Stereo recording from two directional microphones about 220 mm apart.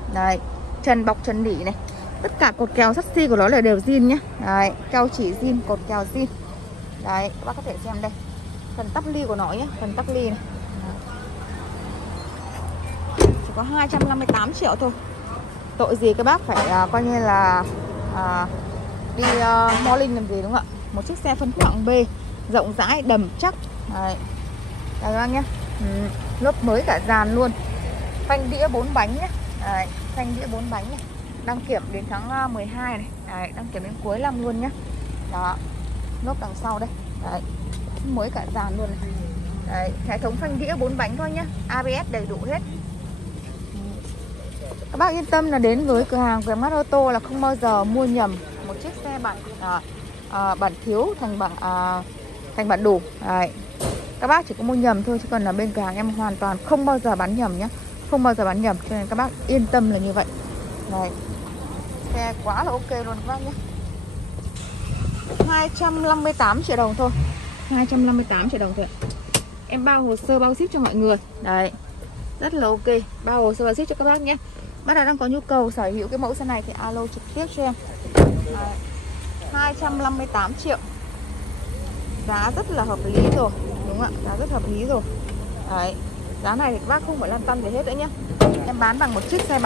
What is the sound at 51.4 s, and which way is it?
A woman's voice, 20° left (ahead or behind).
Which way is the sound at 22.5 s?
25° left (ahead or behind).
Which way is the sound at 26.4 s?
Centre (ahead or behind).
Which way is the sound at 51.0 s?
5° left (ahead or behind).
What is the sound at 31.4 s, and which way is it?
Speech, 10° left (ahead or behind).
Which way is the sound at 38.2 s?
20° left (ahead or behind).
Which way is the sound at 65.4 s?
30° left (ahead or behind).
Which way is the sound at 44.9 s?
15° left (ahead or behind).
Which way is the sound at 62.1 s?
15° left (ahead or behind).